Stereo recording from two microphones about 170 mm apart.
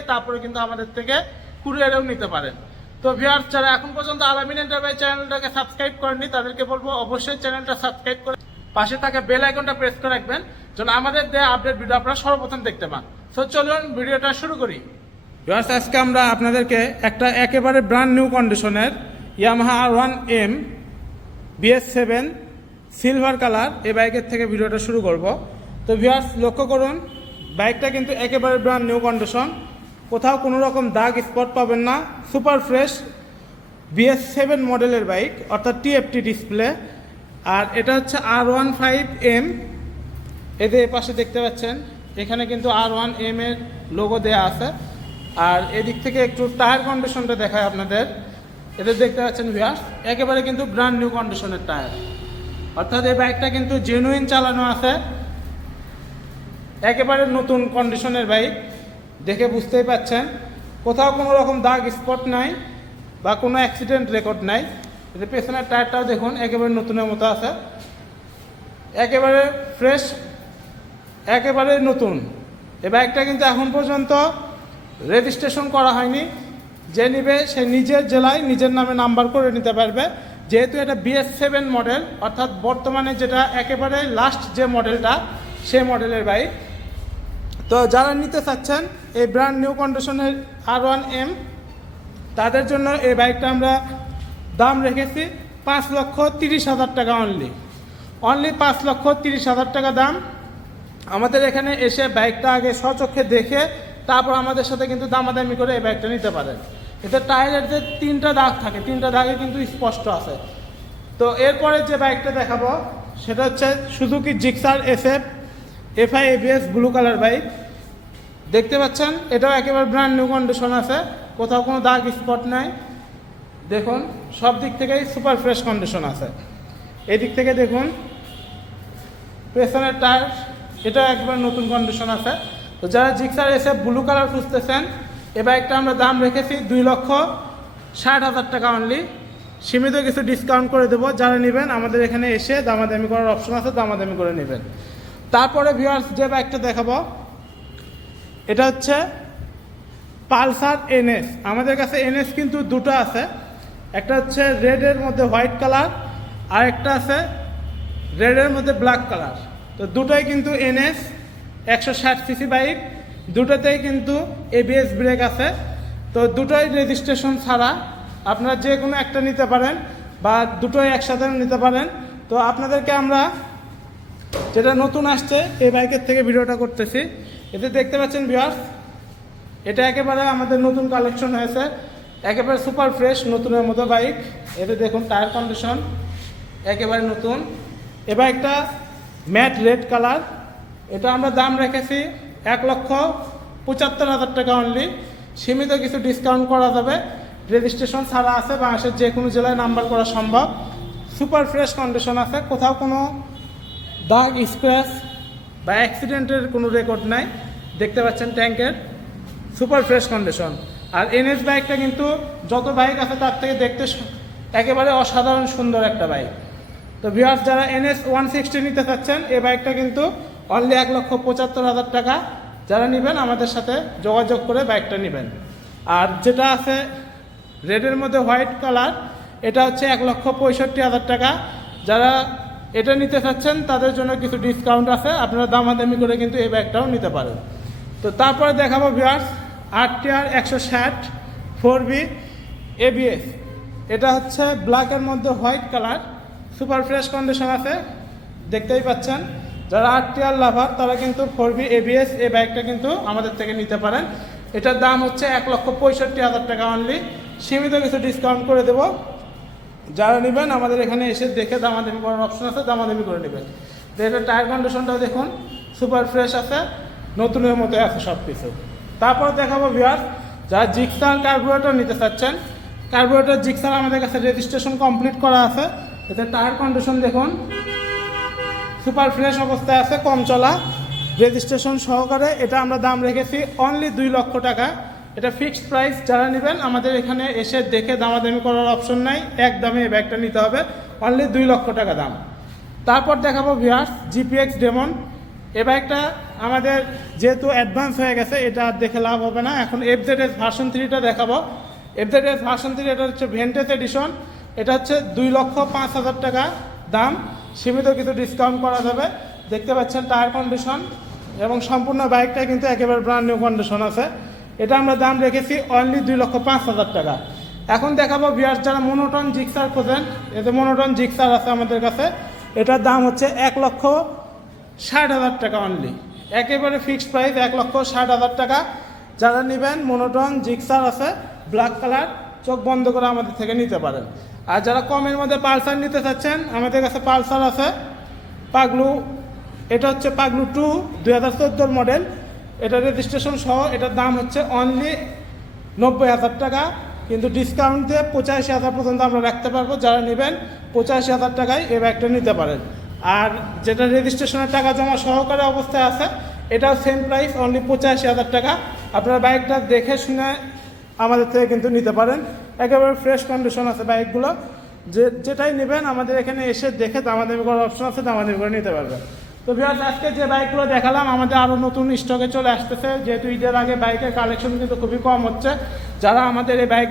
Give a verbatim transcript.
তারপরে কিন্তু আমাদের থেকে কুরিয়ারেও নিতে পারেন। তো ভিউয়ার্স, যারা এখন পর্যন্ত আলামিন এন্টারপ্রাইজ চ্যানেলটাকে সাবস্ক্রাইব করেননি তাদেরকে বলবো অবশ্যই চ্যানেলটা সাবস্ক্রাইব করে পাশে থাকা বেল আইকনটা প্রেস করে রাখবেন, যেন আমাদের দেয়া আপডেট ভিডিও আপনারা সর্বপ্রথম দেখতে পান। তো চলুন ভিডিওটা শুরু করি। ভিউয়ার্স, আজকে আমরা আপনাদেরকে একটা একেবারে ব্র্যান্ড নিউ কন্ডিশনের Yamaha R one M BS seven silver colour এই বাইকের থেকে ভিডিওটা শুরু করব। তো ভিউয়ার্স, লক্ষ্য করুন বাইকটা কিন্তু একেবারে ব্র্যান্ড নিউ কন্ডিশন, কোথাও কোনো রকম দাগ স্পট পাবেন না। সুপার ফ্রেশ বিএস সেভেন মডেলের বাইক, অর্থাৎ টিএফটি ডিসপ্লে। আর এটা হচ্ছে আর ওয়ান ফাইভ এম, এদের পাশে দেখতে পাচ্ছেন এখানে কিন্তু আর ওয়ান এম এর লোগো দেওয়া আছে। আর এদিক থেকে একটু টায়ার কন্ডিশনটা দেখায় আপনাদের, এদের দেখতে পাচ্ছেন ভিউয়ার্স একেবারে কিন্তু ব্র্যান্ড নিউ কন্ডিশনের টায়ার, অর্থাৎ এই বাইকটা কিন্তু জেনুইন চালানো আছে, একেবারে নতুন কন্ডিশনের বাইক। দেখে বুঝতেই পাচ্ছেন কোথাও কোনো রকম দাগ স্পট নাই বা কোনো অ্যাক্সিডেন্ট রেকর্ড নাই। এদের পেছনের টায়ারটাও দেখুন একেবারে নতুনের মতো আছে, একেবারে ফ্রেশ, একেবারে নতুন। এই বাইকটা কিন্তু এখন পর্যন্ত রেজিস্ট্রেশন করা হয়নি, যে নিবে সে নিজের জেলায় নিজের নামে নাম্বার করে নিতে পারবে। যেহেতু এটা বিএস সেভেন মডেল, অর্থাৎ বর্তমানে যেটা একেবারে লাস্ট যে মডেলটা সেই মডেলের বাইক। তো যারা নিতে চাচ্ছেন এই ব্র্যান্ড নিউ কন্ডিশনের আর ওয়ান এম, তাদের জন্য এই বাইকটা আমরা দাম রেখেছি পাঁচ লক্ষ তিরিশ হাজার টাকা অনলি অনলি পাঁচ লক্ষ তিরিশ হাজার টাকা দাম। আমাদের এখানে এসে বাইকটা আগে স্বচক্ষে দেখে তারপর আমাদের সাথে কিন্তু দামাদামি করে এই বাইকটা নিতে পারেন। এতে টায়ারের যে তিনটা দাগ থাকে, তিনটা দাগে কিন্তু স্পষ্ট আছে। তো এরপরে যে বাইকটা দেখাবো সেটা হচ্ছে Suzuki Gixxer SF FI ABS blue colour bike. দেখতে পাচ্ছেন এটাও একেবারে ব্র্যান্ড নিউ কন্ডিশন আছে, কোথাও কোনো দাগ স্পট নাই। দেখুন সব দিক থেকেই সুপার ফ্রেশ কন্ডিশন আছে। এই দিক থেকে দেখুন পেছনের টায়ার, এটা একেবারে নতুন কন্ডিশন আছে। তো যারা জিক্সার এসএফ ব্লু কালার খুঁজতেছেন এই বাইকটা আমরা দাম রেখেছি দুই লক্ষ ষাট হাজার টাকা অনলি। সীমিত কিছু ডিসকাউন্ট করে দেবো, যারা নেবেন আমাদের এখানে এসে দামাদামি করার অপশন আছে, দামাদামি করে নেবেন। তারপরে ভিউয়ার্স যে বাইকটা দেখাবো এটা হচ্ছে পালসার এনএস। আমাদের কাছে এনএস কিন্তু দুটো আছে, একটা হচ্ছে রেডের মধ্যে হোয়াইট কালার আর একটা আছে রেডের মধ্যে ব্ল্যাক কালার। তো দুটোই কিন্তু এনএস একশো ষাট সিসি বাইক, দুটোতেই কিন্তু এবিএস ব্রেক আছে। তো দুটোই রেজিস্ট্রেশন ছাড়া, আপনারা যে কোনো একটা নিতে পারেন বা দুটোই একসাথে নিতে পারেন। তো আপনাদেরকে আমরা যেটা নতুন আসছে এই বাইকের থেকে ভিডিওটা করতেছি। এতে দেখতে পাচ্ছেন ভিউয়ার্স এটা একেবারে আমাদের নতুন কালেকশন হয়েছে, একেবারে সুপার ফ্রেশ নতুনের মতো বাইক। এতে দেখুন টায়ার কন্ডিশন একেবারে নতুন। এ বাইকটা ম্যাট রেড কালার, এটা আমরা দাম রেখেছি এক লক্ষ পঁচাত্তর হাজার টাকা অনলি। সীমিত কিছু ডিসকাউন্ট করা যাবে, রেজিস্ট্রেশন ছাড়া আছে, বাংলাদেশের যে কোনো জেলায় নাম্বার করা সম্ভব। সুপার ফ্রেশ কন্ডিশন আছে, কোথাও কোনো দাগ স্ক্র্যাচ বা অ্যাক্সিডেন্টের কোনো রেকর্ড নাই। দেখতে পাচ্ছেন ট্যাঙ্কের সুপার ফ্রেশ কন্ডিশন। আর এনএস বাইকটা কিন্তু যত বাইক আছে তার থেকে দেখতে একেবারে অসাধারণ সুন্দর একটা বাইক। তো ভিউয়ার্স, যারা এনএস ওয়ান সিক্সটি নিতে চাচ্ছেন এই বাইকটা কিন্তু অনলি এক লক্ষ পঁচাত্তর হাজার টাকা। যারা নেবেন আমাদের সাথে যোগাযোগ করে বাইকটা নেবেন। আর যেটা আছে রেডের মধ্যে হোয়াইট কালার, এটা হচ্ছে এক লক্ষ পঁয়ষট্টি হাজার টাকা। যারা এটা নিতে চাচ্ছেন তাদের জন্য কিছু ডিসকাউন্ট আছে, আপনারা দামাদামি করে কিন্তু এই বাইকটাও নিতে পারেন। তো তারপরে দেখাবো ভিউয়ার্স আরটিআর একশো ষাট ফোর বি এবিএস। এটা হচ্ছে ব্ল্যাকের মধ্যে white colour, super fresh condition আছে, দেখতেই পাচ্ছেন। যারা আরটিআর লাভার তারা কিন্তু ফোর বি এবিএস এই বাইকটা কিন্তু আমাদের থেকে নিতে পারেন। এটার দাম হচ্ছে এক লক্ষ পঁয়ষট্টি হাজার টাকা অনলি, সীমিত কিছু ডিসকাউন্ট করে দেবো। যারা নেবেন আমাদের এখানে এসে দেখে দামাদামি করার অপশন আছে, দামাদামি করে নেবেন। তো এটার টায়ার কন্ডিশনটাও দেখুন সুপার ফ্রেশ আছে, নতুনের মতো আছে সব কিছু। তারপর দেখাবো ভিউয়ার্স যারা জিক্সার কার্বোরেটর নিতে চাচ্ছেন, কার্বোরেটর জিক্সার আমাদের কাছে রেজিস্ট্রেশন কমপ্লিট করা আছে। এতে টায়ার কন্ডিশন দেখুন সুপার ফ্রেশ অবস্থায় আছে, কম চলা, রেজিস্ট্রেশন সহকারে। এটা আমরা দাম রেখেছি অনলি দুই লক্ষ টাকা। এটা ফিক্সড প্রাইস। যারা নেবেন আমাদের এখানে এসে দেখে দামাদামি করার অপশন নাই, এক দামে এই ব্যাগটা নিতে হবে, অনলি দুই লক্ষ টাকা দাম। তারপর দেখাবো ভিউয়ার্স জিপিএক্স ডেমন। এই বাইকটা আমাদের যেহেতু অ্যাডভান্স হয়ে গেছে এটা আর দেখে লাভ হবে না, এখন এফজেডএস ভার্সন থ্রিটা দেখাবো। এফজেডএস ভার্সন থ্রি এটা হচ্ছে ভেন্টেজ এডিশন। এটা হচ্ছে দুই লক্ষ পাঁচ হাজার টাকা দাম, সীমিত কিছু ডিসকাউন্ট করা যাবে। দেখতে পাচ্ছেন টায়ার কন্ডিশন এবং সম্পূর্ণ বাইকটা কিন্তু একেবারে ব্র্যান্ড নিউ কন্ডিশন আছে। এটা আমরা দাম রেখেছি অনলি দুই লক্ষ পাঁচ হাজার টাকা। এখন দেখাবো ভিউয়ার্স যারা মনোটন জিক্সার খোঁজেন, এতে মনোটন জিক্সার আছে আমাদের কাছে। এটার দাম হচ্ছে এক লক্ষ ষাট হাজার টাকা অনলি, একেবারে ফিক্সড প্রাইস এক লক্ষ ষাট হাজার টাকা। যারা নেবেন মনোটন জিক্সার আছে ব্ল্যাক কালার, চোখ বন্ধ করে আমাদের থেকে নিতে পারেন। আর যারা কমের মধ্যে পালসার নিতে চাচ্ছেন আমাদের কাছে পালসার আছে পাগলু। এটা হচ্ছে পাগলু টু দুই হাজার চোদ্দোর মডেল, এটা রেজিস্ট্রেশন সহ। এটার দাম হচ্ছে অনলি নব্বই হাজার টাকা, কিন্তু ডিসকাউন্ট দিয়ে পঁচাশি হাজার পর্যন্ত আমরা রাখতে পারবো। যারা নেবেন পঁচাশি হাজার টাকায় এই ব্যাগটা নিতে পারেন। আর যেটা রেজিস্ট্রেশনের টাকা জমা সহকারে অবস্থায় আছে এটাও সেম প্রাইস অনলি পঁচাশি হাজার টাকা। আপনারা বাইকটা দেখে শুনে আমাদের থেকে কিন্তু নিতে পারেন, একেবারে ফ্রেশ কন্ডিশন আছে বাইকগুলো। যে যেটাই নেবেন আমাদের এখানে এসে দেখে দামাদামি করার অপশন আছে, দামাদামি করে নিতে পারবেন। তো ভিউয়ার্স আজকে যে বাইকগুলো দেখালাম আমাদের আরও নতুন স্টকে চলে আসতেছে, যেহেতু ঈদের আগে বাইকের কালেকশন কিন্তু খুবই কম হচ্ছে। যারা আমাদের এই বাইক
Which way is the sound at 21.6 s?
10° left (ahead or behind).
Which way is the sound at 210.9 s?
Centre (ahead or behind).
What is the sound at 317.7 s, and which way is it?
A man's voice, centre (ahead or behind).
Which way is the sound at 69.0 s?
5° right (ahead or behind).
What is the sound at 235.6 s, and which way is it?
A man's voice, 5° left (ahead or behind).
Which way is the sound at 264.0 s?
Centre (ahead or behind).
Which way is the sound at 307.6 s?
5° right (ahead or behind).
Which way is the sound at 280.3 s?
15° left (ahead or behind).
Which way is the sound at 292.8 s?
5° left (ahead or behind).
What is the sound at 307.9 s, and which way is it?
A man's voice, 5° left (ahead or behind).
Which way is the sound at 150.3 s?
10° left (ahead or behind).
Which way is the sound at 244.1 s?
25° left (ahead or behind).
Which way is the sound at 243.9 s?
5° left (ahead or behind).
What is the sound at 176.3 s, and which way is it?
A man's voice, 20° left (ahead or behind).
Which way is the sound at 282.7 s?
10° left (ahead or behind).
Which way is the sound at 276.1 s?
15° right (ahead or behind).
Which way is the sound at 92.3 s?
Centre (ahead or behind).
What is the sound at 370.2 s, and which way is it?
A man's voice, 5° left (ahead or behind).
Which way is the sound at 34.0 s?
Centre (ahead or behind).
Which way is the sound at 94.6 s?
10° left (ahead or behind).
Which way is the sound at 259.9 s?
5° right (ahead or behind).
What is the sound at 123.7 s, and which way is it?
A man's voice, 10° right (ahead or behind).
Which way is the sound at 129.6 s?
5° right (ahead or behind).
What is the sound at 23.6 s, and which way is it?
A man's voice, centre (ahead or behind).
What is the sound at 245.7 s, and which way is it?
A woman's voice, 10° left (ahead or behind).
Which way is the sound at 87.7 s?
5° right (ahead or behind).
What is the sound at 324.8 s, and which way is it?
A man's voice, centre (ahead or behind).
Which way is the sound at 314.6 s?
10° right (ahead or behind).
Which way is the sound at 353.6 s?
Centre (ahead or behind).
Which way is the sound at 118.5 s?
5° right (ahead or behind).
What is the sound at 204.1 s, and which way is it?
A man's voice, 40° left (ahead or behind).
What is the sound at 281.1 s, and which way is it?
Speech, 30° left (ahead or behind).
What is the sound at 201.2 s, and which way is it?
Speech, 5° right (ahead or behind).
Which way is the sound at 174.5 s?
30° left (ahead or behind).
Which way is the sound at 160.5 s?
5° right (ahead or behind).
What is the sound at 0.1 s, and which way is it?
Speech, 5° left (ahead or behind).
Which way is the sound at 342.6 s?
Centre (ahead or behind).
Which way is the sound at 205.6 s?
5° left (ahead or behind).